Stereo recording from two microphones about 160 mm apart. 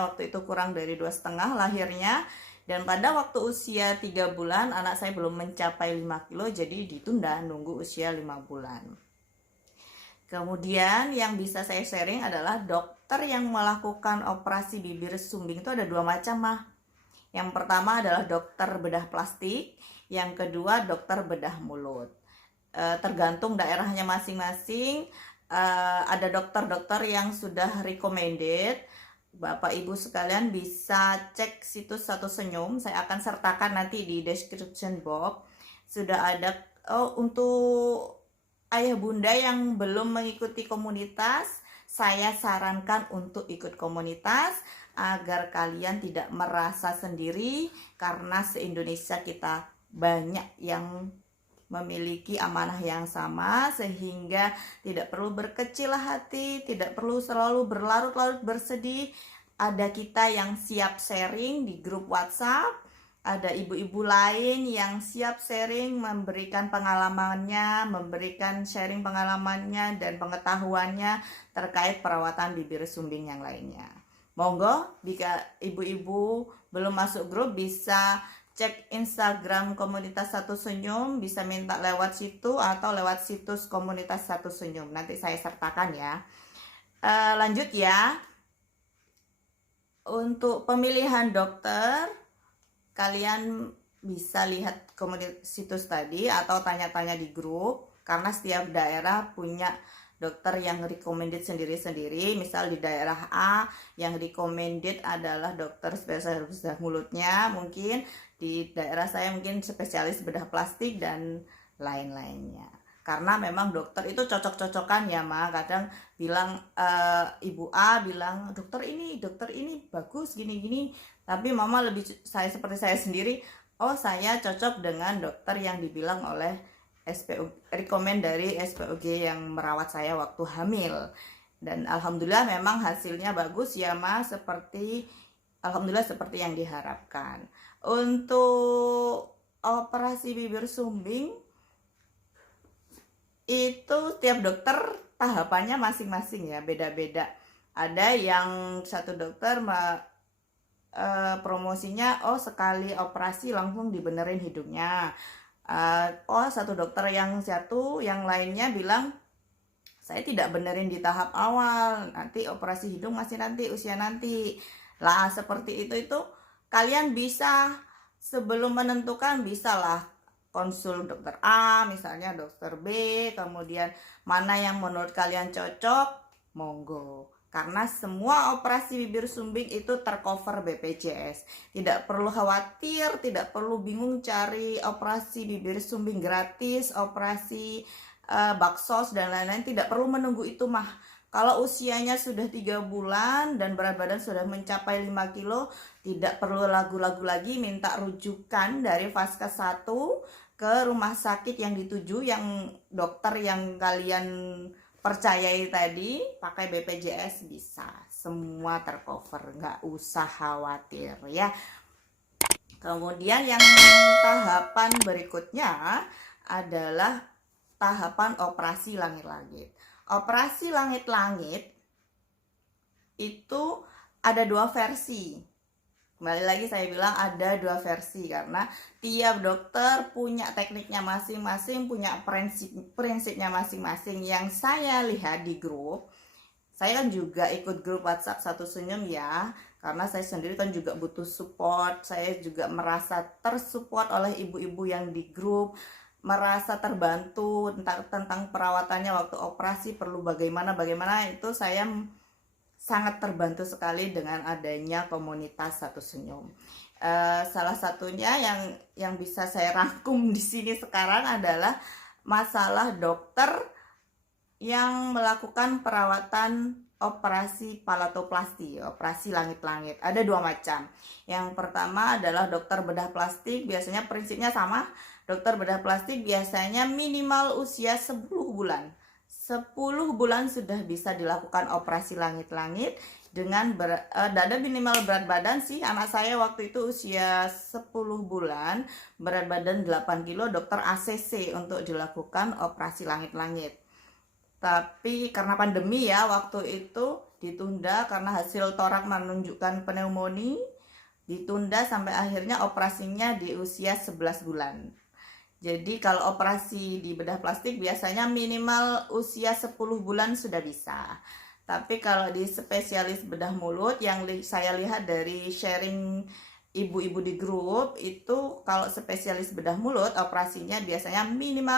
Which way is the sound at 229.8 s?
20° left (ahead or behind).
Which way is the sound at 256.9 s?
20° left (ahead or behind).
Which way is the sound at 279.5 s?
20° left (ahead or behind).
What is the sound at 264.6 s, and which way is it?
A woman's voice, 15° left (ahead or behind).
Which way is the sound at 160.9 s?
20° left (ahead or behind).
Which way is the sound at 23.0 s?
20° left (ahead or behind).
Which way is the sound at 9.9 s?
15° left (ahead or behind).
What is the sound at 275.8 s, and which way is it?
Speech, 20° left (ahead or behind).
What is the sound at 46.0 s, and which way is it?
Speech, 20° left (ahead or behind).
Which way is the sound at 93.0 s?
20° left (ahead or behind).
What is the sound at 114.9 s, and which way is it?
Speech, 20° left (ahead or behind).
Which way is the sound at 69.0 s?
20° left (ahead or behind).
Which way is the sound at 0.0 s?
15° left (ahead or behind).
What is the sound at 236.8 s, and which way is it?
Speech, 20° left (ahead or behind).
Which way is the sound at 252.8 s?
20° left (ahead or behind).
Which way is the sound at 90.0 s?
20° left (ahead or behind).